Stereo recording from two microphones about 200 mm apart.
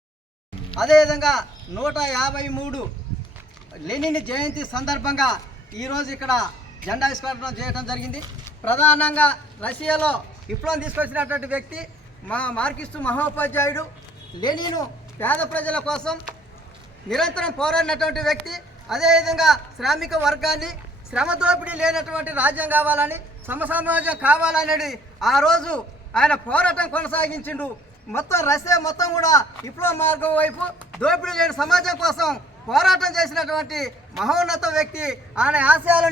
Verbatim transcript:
అదేవిధంగా నూట యాభై మూడు లెనిన్ జయంతి సందర్భంగా ఈరోజు ఇక్కడ జెండా ఆవిష్కరణ చేయడం జరిగింది. ప్రధానంగా రష్యాలో విప్లవం తీసుకొచ్చినటువంటి వ్యక్తి మా మార్కిస్టు మహోపాధ్యాయుడు. లెనిన్ పేద ప్రజల కోసం నిరంతరం పోరాడినటువంటి వ్యక్తి. అదేవిధంగా శ్రామిక వర్గాన్ని శ్రమ దోపిడీ లేనటువంటి రాజ్యం కావాలని, సమసమాజం కావాలనేది ఆ రోజు ఆయన పోరాటం కొనసాగించిండు. మొత్తం రష్యా మొత్తం కూడా విప్లవ మార్గం వైపు దోపిడీ లేని సమాజం కోసం పోరాటం చేసినటువంటి మహోన్నత వ్యక్తి. ఆయన ఆశయాలను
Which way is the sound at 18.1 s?
Centre (ahead or behind).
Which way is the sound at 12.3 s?
5° left (ahead or behind).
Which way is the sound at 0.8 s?
Centre (ahead or behind).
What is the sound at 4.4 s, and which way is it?
A man's voice, 25° left (ahead or behind).